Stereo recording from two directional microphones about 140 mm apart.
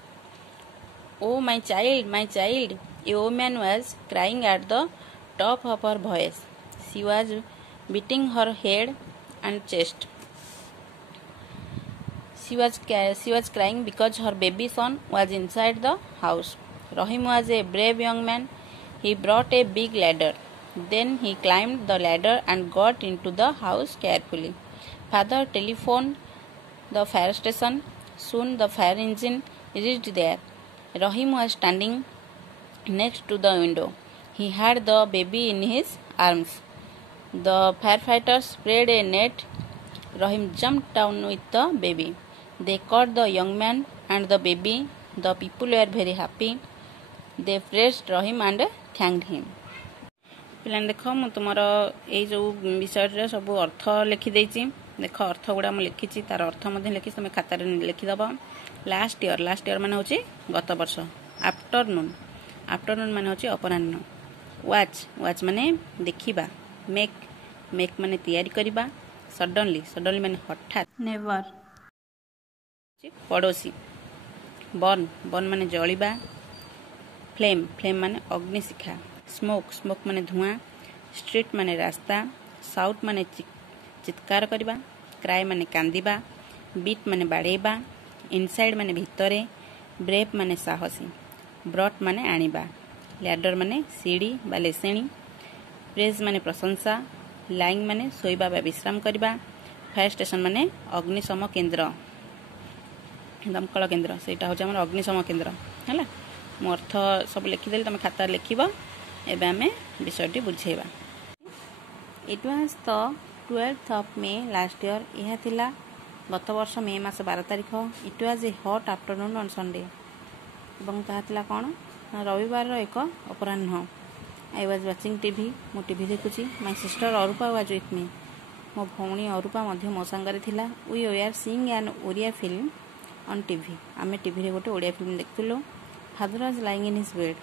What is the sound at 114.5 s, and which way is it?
Speech, 15° right (ahead or behind).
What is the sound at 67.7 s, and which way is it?
Speech, centre (ahead or behind).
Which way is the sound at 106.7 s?
Centre (ahead or behind).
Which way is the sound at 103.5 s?
5° right (ahead or behind).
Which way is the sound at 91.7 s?
10° right (ahead or behind).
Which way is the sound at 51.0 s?
10° left (ahead or behind).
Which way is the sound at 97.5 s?
5° right (ahead or behind).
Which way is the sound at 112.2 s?
10° right (ahead or behind).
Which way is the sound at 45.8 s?
10° right (ahead or behind).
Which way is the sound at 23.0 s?
Centre (ahead or behind).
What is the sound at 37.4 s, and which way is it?
Speech, 5° right (ahead or behind).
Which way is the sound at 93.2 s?
10° right (ahead or behind).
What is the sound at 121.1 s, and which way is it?
Speech, 15° right (ahead or behind).